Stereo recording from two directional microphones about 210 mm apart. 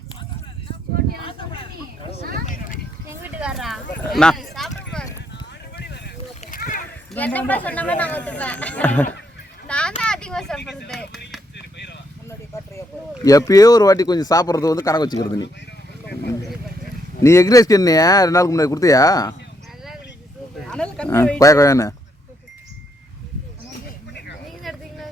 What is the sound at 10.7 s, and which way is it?
Speech, centre (ahead or behind).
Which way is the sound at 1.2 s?
25° left (ahead or behind).